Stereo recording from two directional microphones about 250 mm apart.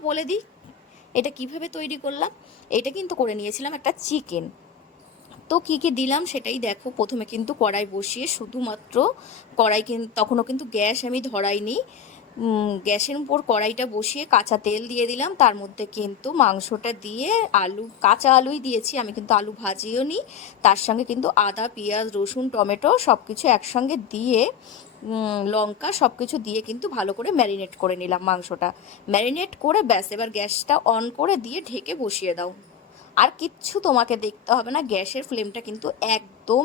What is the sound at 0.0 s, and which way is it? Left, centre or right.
A woman's voice, left.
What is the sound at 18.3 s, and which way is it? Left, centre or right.
A woman's voice, left.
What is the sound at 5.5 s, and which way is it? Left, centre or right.
A woman's voice, left.